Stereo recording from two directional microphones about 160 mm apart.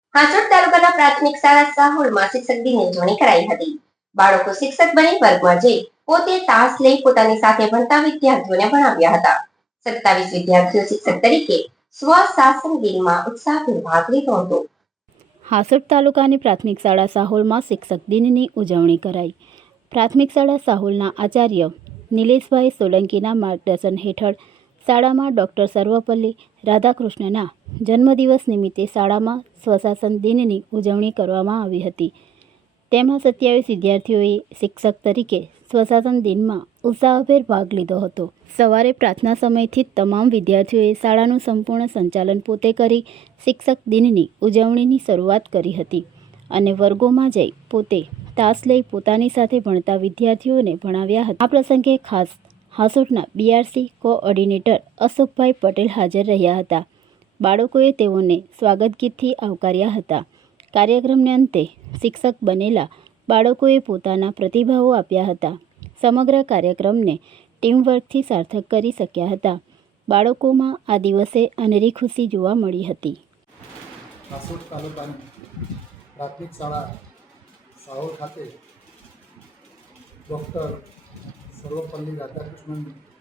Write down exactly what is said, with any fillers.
હાસોડ તાલુકાના પ્રાથમિક શાળા સાહોળમાં શિક્ષક દિનની ઉજવણી કરાઈ હતી। બાળકો શિક્ષક બની વર્ગમાં જઈ પોતે તાસ લઈ પોતાની સાથે ભણતા વિદ્યાર્થીઓને ભણાવ્યા હતા। સત્તાવીસ વિદ્યાર્થીઓ શિક્ષક તરીકે સ્વશાસન દિનમાં ઉત્સાહભેર ભાગ લીધો હતો। હાસોડ તાલુકાની પ્રાથમિક શાળા સાહોળમાં શિક્ષક દિનની ઉજવણી કરાઈ। પ્રાથમિક શાળા સાહોળના આચાર્ય નિલેશભાઈ સોલંકીના માર્ગદર્શન હેઠળ શાળામાં ડોક્ટર સર્વપલ્લી રાધાકૃષ્ણના જન્મદિવસ નિમિત્તે શાળામાં સ્વશાસન દિનની ઉજવણી કરવામાં આવી હતી। તેમાં સત્યાવીસ વિદ્યાર્થીઓએ શિક્ષક તરીકે સ્વશાસન દિનમાં ઉત્સાહભેર ભાગ લીધો હતો। સવારે પ્રાર્થના સમયથી તમામ વિદ્યાર્થીઓએ શાળાનું સંપૂર્ણ સંચાલન પોતે કરી શિક્ષક દિનની ઉજવણીની શરૂઆત કરી હતી અને વર્ગોમાં જઈ પોતે તાસ લઈ પોતાની સાથે ભણતા વિદ્યાર્થીઓને ભણાવ્યા હતા। આ પ્રસંગે ખાસ હાસોડના બીઆરસી કોઓર્ડિનેટર અશોકભાઈ પટેલ હાજર રહ્યા હતા। બાળકોએ તેઓને સ્વાગત ગીતથી આવકાર્યા હતા। કાર્યક્રમને અંતે શિક્ષક બનેલા બાળકોએ પોતાના પ્રતિભાવો આપ્યા હતા। સમગ્ર કાર્યક્રમને ટીમવર્કથી સાર્થક કરી શક્યા હતા। બાળકોમાં આ દિવસે અનેરી ખુશી જોવા મળી હતી। હાસોડ તાલુકાની પ્રાથમિક શાળા સાહોળ ખાતે ડોક્ટર સર્વપલ્લી રાધાકૃષ્ણન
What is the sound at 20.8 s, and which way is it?
Speech, 35° right (ahead or behind).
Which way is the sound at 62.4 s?
35° right (ahead or behind).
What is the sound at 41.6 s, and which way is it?
Speech, 35° right (ahead or behind).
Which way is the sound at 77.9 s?
45° left (ahead or behind).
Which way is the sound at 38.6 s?
50° right (ahead or behind).